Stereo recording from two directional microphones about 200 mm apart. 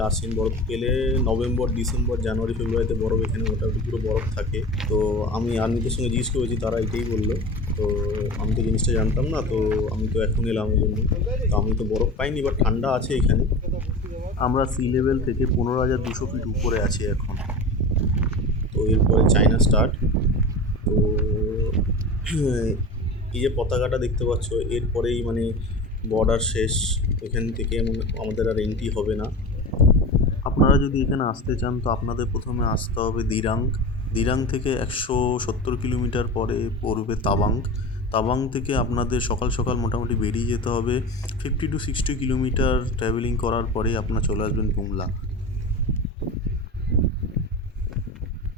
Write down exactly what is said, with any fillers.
আশ্বিন বরফ পেলে November December January ফেব্রুয়ারিতে বরফ এখানে মোটামুটি পুরো বরফ থাকে। তো আমি আর্মিদের সঙ্গে জিজ্ঞেস করেছি, তারা এটাই বললো। তো আমি তো জিনিসটা জানতাম না, তো আমি তো এখন এলাম ওই জন্য। তো আমি তো বরফ পাইনি, বাট ঠান্ডা আছে এখানে। আমরা সি লেভেল থেকে পনেরো হাজার দুশো ফিট উপরে আছি এখন। তো এরপরে চায়না স্টার্ট। তো এই যে পতাকাটা দেখতে পাচ্ছ, এরপরেই মানে বর্ডার শেষ। এখান থেকে আমাদের আর এন্ট্রি হবে না। আপনারা যদি এখানে আসতে চান তো আপনাদের প্রথমে আসতে হবে দিরাং। দিরাং থেকে একশো সত্তর কিলোমিটার পরে পড়বে তাবাং। তাবাং থেকে আপনাদের সকাল সকাল মোটামুটি বেরিয়ে যেতে হবে। Fifty two sixty kilometre travelling করার পরেই আপনারা চলে আসবেন টুংলা।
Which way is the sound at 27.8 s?
60° left (ahead or behind).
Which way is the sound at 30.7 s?
25° left (ahead or behind).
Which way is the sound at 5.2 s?
5° left (ahead or behind).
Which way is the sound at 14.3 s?
30° left (ahead or behind).